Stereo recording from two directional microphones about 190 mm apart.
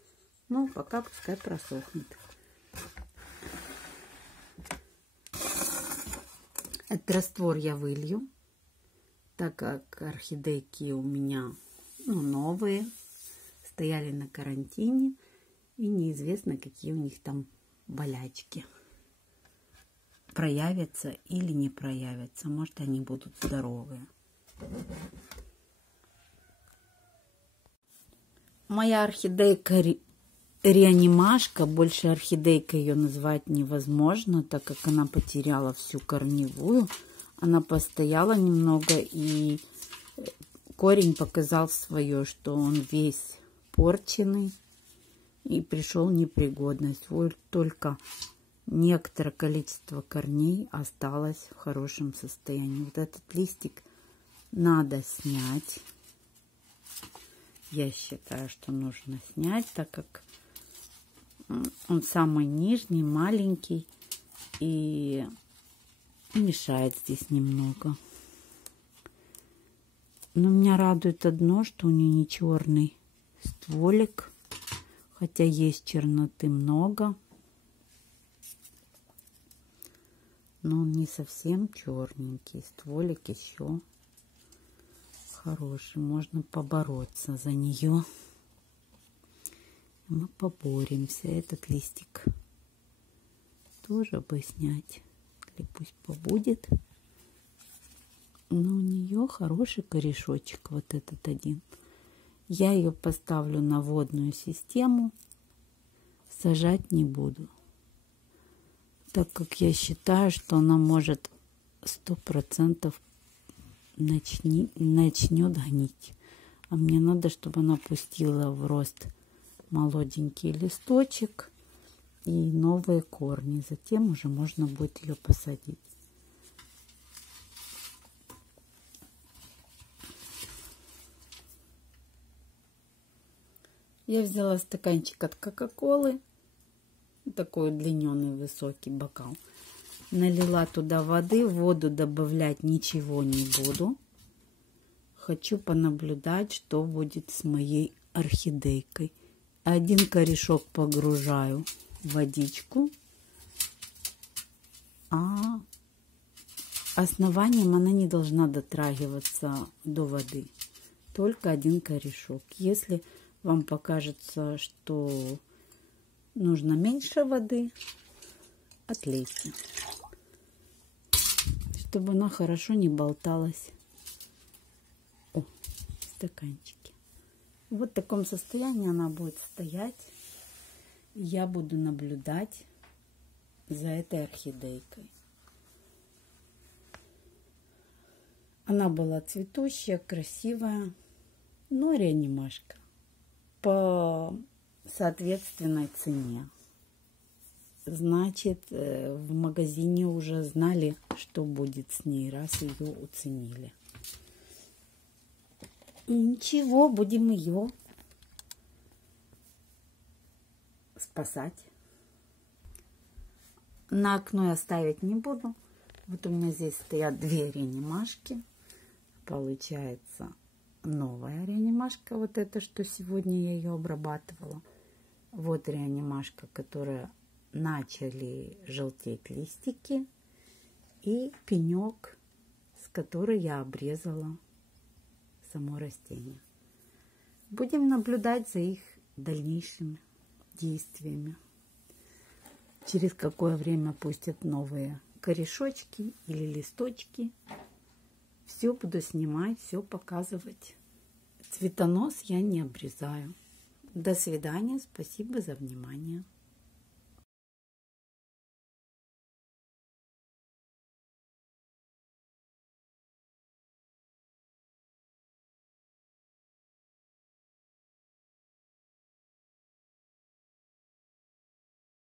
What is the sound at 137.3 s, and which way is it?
Speech, 30° left (ahead or behind).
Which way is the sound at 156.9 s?
40° left (ahead or behind).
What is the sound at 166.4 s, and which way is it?
Speech, 40° left (ahead or behind).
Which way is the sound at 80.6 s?
15° left (ahead or behind).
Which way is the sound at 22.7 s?
Centre (ahead or behind).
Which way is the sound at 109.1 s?
40° left (ahead or behind).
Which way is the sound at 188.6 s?
40° left (ahead or behind).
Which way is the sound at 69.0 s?
50° left (ahead or behind).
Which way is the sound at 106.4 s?
40° left (ahead or behind).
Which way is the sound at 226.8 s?
10° right (ahead or behind).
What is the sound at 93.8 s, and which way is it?
Speech, 50° left (ahead or behind).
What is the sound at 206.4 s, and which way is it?
A woman's voice, 60° left (ahead or behind).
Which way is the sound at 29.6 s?
35° left (ahead or behind).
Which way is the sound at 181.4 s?
65° left (ahead or behind).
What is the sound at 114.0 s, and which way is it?
Speech, 40° left (ahead or behind).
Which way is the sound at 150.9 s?
30° left (ahead or behind).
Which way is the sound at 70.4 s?
50° left (ahead or behind).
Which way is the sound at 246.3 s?
Centre (ahead or behind).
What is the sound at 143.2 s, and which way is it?
Speech, 30° left (ahead or behind).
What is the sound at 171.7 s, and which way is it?
Speech, 45° left (ahead or behind).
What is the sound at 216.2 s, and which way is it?
Speech, 15° right (ahead or behind).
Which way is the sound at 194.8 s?
15° left (ahead or behind).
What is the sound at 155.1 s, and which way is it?
Speech, 50° left (ahead or behind).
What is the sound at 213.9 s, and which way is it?
Speech, centre (ahead or behind).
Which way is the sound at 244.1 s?
15° right (ahead or behind).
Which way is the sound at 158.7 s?
35° left (ahead or behind).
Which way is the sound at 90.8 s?
55° left (ahead or behind).